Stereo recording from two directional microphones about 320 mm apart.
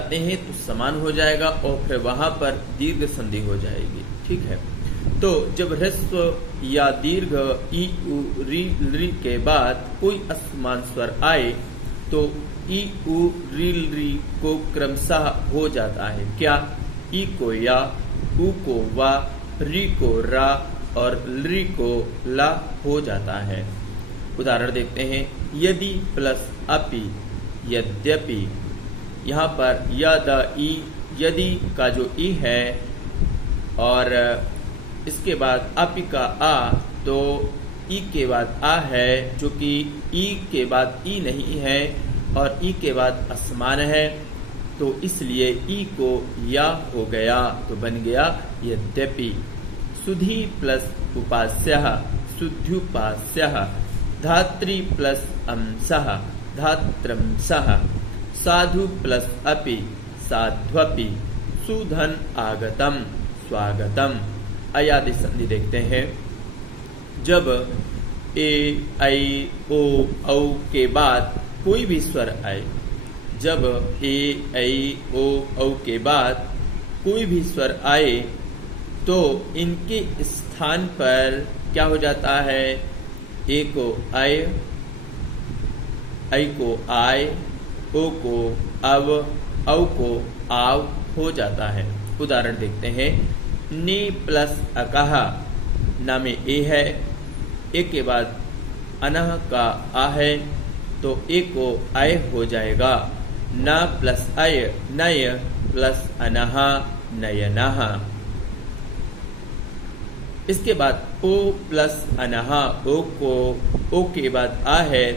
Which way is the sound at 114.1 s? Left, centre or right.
Centre.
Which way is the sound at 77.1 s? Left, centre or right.
Left.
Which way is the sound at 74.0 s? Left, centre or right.
Centre.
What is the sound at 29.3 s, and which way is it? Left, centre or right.
Speech, centre.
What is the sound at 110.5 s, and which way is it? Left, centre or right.
A man's voice, centre.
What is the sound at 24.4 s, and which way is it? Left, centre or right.
Speech, centre.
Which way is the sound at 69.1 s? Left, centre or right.
Centre.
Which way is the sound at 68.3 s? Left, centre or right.
Centre.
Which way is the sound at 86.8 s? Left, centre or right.
Centre.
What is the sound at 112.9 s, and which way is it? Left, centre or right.
Speech, left.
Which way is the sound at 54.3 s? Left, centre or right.
Centre.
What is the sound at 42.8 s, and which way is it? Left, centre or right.
Speech, centre.